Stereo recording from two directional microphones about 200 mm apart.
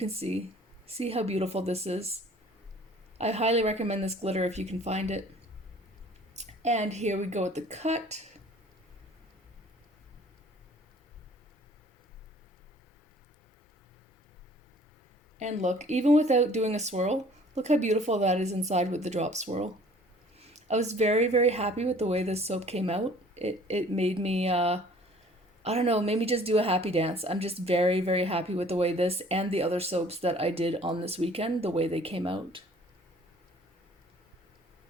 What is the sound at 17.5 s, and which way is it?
A woman's voice, 35° right (ahead or behind).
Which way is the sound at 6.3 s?
35° right (ahead or behind).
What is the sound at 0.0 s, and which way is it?
Speech, 30° right (ahead or behind).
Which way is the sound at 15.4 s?
35° right (ahead or behind).